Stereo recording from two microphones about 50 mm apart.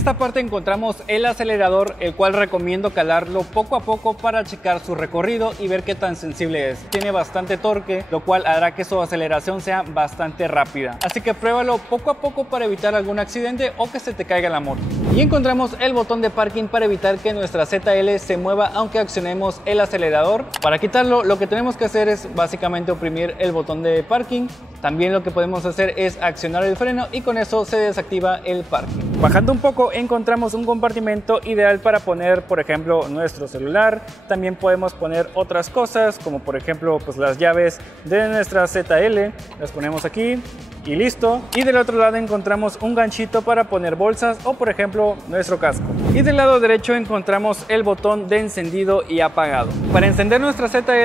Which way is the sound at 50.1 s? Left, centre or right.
Right.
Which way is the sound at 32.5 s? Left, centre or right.
Centre.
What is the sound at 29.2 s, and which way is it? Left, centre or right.
Speech, centre.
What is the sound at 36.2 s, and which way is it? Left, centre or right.
Speech, centre.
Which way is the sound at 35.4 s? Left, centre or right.
Right.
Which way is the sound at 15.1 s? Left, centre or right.
Centre.